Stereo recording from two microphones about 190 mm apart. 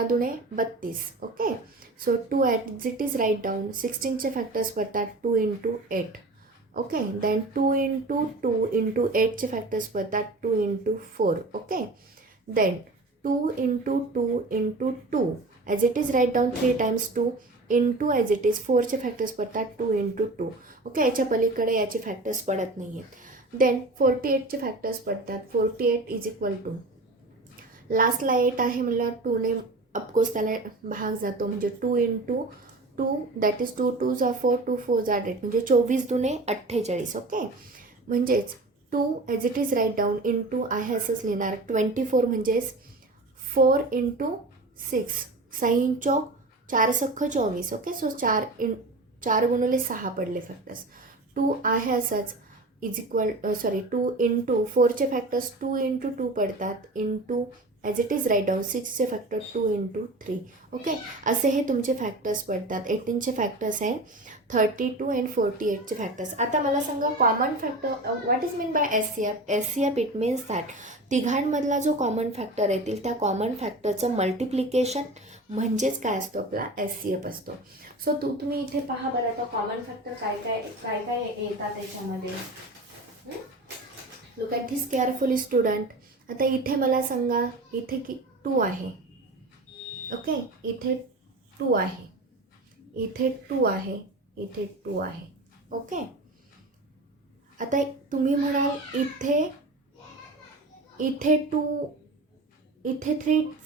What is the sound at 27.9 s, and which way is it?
Speech, 45° right (ahead or behind).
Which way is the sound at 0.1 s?
45° right (ahead or behind).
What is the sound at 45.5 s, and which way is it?
Speech, 45° right (ahead or behind).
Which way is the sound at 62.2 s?
45° right (ahead or behind).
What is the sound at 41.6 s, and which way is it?
Speech, 45° right (ahead or behind).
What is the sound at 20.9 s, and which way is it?
Speech, 45° right (ahead or behind).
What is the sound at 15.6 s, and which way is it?
Speech, 45° right (ahead or behind).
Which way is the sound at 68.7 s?
45° right (ahead or behind).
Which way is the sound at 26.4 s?
50° right (ahead or behind).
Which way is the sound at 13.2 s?
45° right (ahead or behind).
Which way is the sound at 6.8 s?
50° right (ahead or behind).